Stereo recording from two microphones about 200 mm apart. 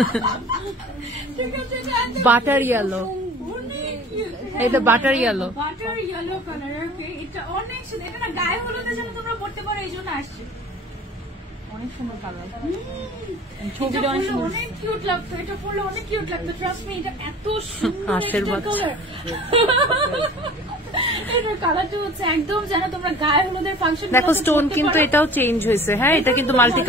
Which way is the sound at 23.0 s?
25° right (ahead or behind).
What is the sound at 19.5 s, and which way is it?
Speech, 25° right (ahead or behind).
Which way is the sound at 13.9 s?
30° right (ahead or behind).